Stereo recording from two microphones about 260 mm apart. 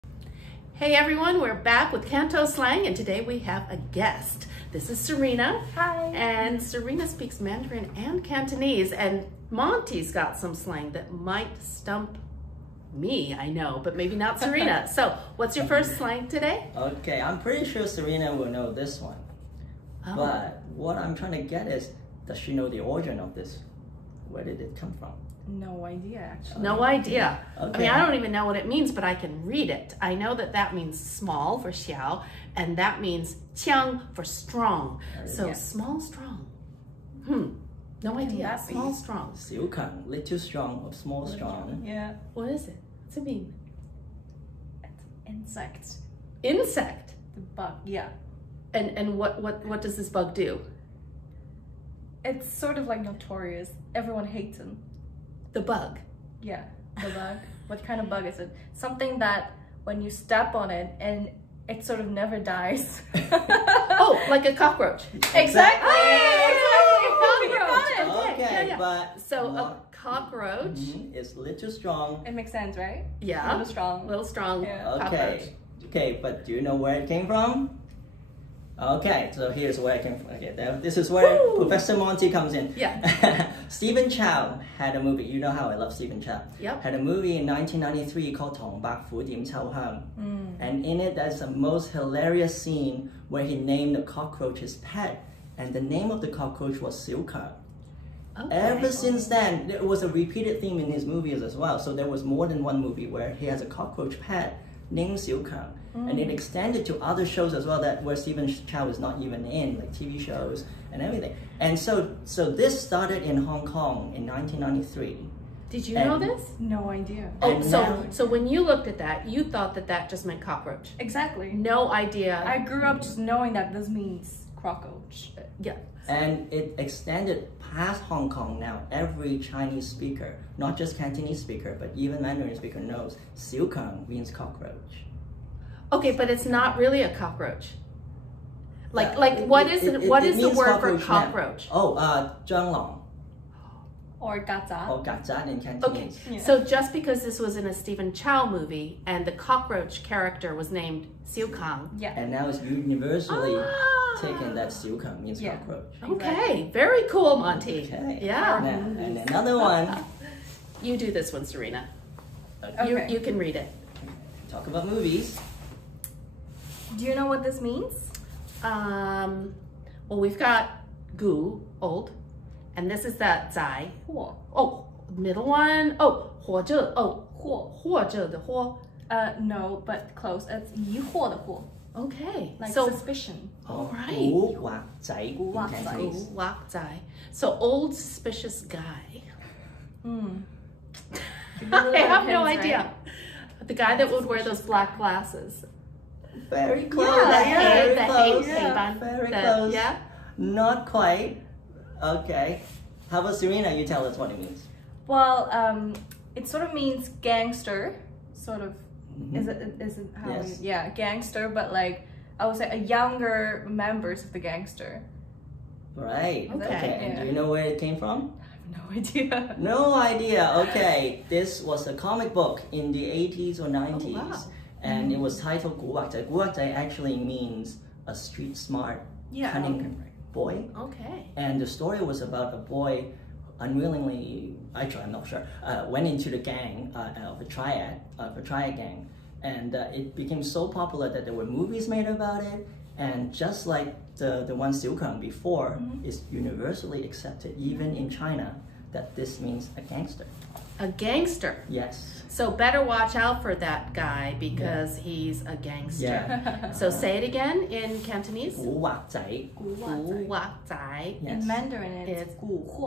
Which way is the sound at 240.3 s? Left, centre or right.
Centre.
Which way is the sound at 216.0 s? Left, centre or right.
Centre.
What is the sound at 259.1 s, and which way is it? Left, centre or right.
Speech, centre.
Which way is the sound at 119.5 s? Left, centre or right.
Centre.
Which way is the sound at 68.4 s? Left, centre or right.
Centre.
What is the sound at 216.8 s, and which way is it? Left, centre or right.
A woman's voice, centre.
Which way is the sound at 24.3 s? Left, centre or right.
Centre.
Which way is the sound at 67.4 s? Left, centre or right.
Centre.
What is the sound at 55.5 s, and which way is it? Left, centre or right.
A woman's voice, centre.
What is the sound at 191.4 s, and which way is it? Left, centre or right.
A woman's voice, centre.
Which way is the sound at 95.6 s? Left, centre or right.
Centre.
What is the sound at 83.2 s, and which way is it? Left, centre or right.
Speech, centre.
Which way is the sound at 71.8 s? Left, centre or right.
Centre.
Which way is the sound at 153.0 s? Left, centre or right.
Centre.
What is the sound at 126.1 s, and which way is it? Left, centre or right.
Speech, centre.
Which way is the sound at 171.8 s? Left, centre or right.
Centre.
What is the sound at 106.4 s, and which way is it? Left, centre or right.
Speech, centre.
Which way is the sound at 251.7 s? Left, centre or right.
Centre.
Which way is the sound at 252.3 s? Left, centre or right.
Centre.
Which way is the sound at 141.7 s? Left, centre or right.
Centre.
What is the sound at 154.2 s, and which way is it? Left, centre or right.
Speech, centre.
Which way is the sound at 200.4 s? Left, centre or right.
Centre.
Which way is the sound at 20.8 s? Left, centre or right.
Centre.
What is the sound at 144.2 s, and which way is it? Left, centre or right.
A woman's voice, centre.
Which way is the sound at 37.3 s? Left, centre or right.
Centre.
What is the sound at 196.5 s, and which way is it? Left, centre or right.
Speech, centre.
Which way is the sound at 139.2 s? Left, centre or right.
Centre.